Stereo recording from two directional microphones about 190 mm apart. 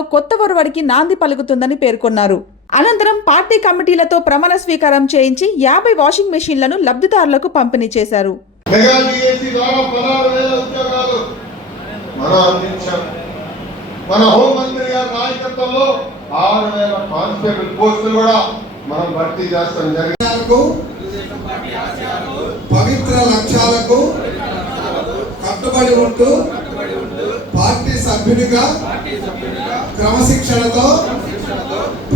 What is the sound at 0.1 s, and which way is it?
A woman's voice, 30° left (ahead or behind).